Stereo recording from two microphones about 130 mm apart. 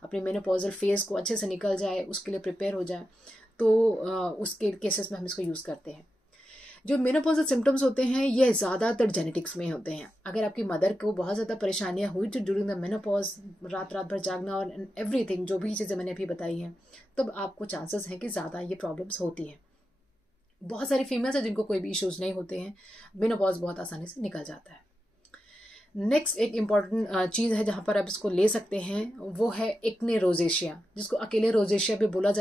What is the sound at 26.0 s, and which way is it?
A woman's voice, 5° left (ahead or behind).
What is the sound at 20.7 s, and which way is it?
A woman's voice, 5° left (ahead or behind).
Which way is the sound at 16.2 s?
5° left (ahead or behind).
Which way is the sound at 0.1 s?
5° left (ahead or behind).